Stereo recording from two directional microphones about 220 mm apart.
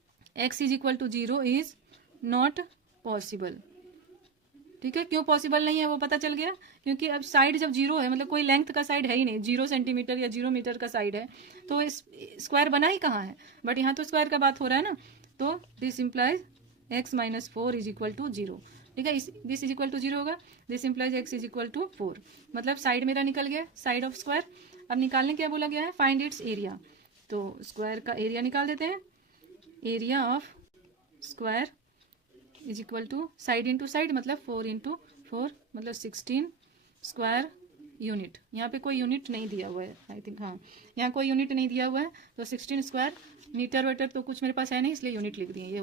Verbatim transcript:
x is equal to zero is not possible. ठीक है, क्यों पॉसिबल नहीं है वो पता चल गया, क्योंकि अब साइड जब जीरो है, मतलब कोई लेंथ का साइड है ही नहीं, जीरो सेंटीमीटर या जीरो मीटर का साइड है, तो इस स्क्वायर बना ही कहाँ है, बट यहाँ तो स्क्वायर का बात हो रहा है ना, तो this implies x minus four is equal to zero. ठीक है, this is equal to zero होगा, this implies x is equal to four, मतलब साइड मेरा निकल गया, साइड ऑफ स्क्वायर। अब निकालने क्या बोला गया है, फाइंड इट्स एरिया, तो स्क्वायर का एरिया निकाल देते हैं, area of square is equal to side into side, मतलब फोर इंटू फोर मतलब सिक्सटीन स्क्वायर यूनिट। यहाँ पे कोई यूनिट नहीं दिया हुआ है आई थिंक, हाँ यहाँ कोई यूनिट नहीं दिया हुआ है, तो सिक्सटीन स्क्वायर मीटर वेटर तो कुछ मेरे पास है नहीं, इसलिए यूनिट लिख दिए। ये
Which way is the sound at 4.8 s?
50° right (ahead or behind).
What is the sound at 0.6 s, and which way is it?
A woman's voice, 55° right (ahead or behind).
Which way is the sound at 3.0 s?
40° right (ahead or behind).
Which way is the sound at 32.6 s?
50° right (ahead or behind).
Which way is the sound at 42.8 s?
40° right (ahead or behind).